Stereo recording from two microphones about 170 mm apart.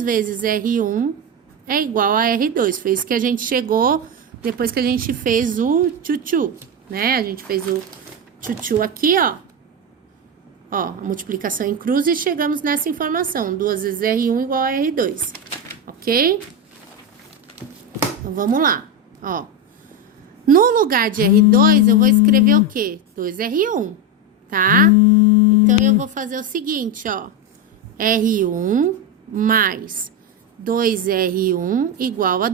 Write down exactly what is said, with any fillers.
vezes R um é igual a R dois. Foi isso que a gente chegou depois que a gente fez o tchutchu, né? A gente fez o tchutchu aqui, ó. Ó, a multiplicação em cruz e chegamos nessa informação. duas vezes R um igual a R dois, ok? Então, vamos lá, ó. No lugar de R dois, eu vou escrever o quê? dois R um, tá? Então, eu vou fazer o seguinte, ó. R um mais dois R um igual a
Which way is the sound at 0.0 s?
55° right (ahead or behind).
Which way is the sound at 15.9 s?
60° right (ahead or behind).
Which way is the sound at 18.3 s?
55° right (ahead or behind).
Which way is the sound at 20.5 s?
55° right (ahead or behind).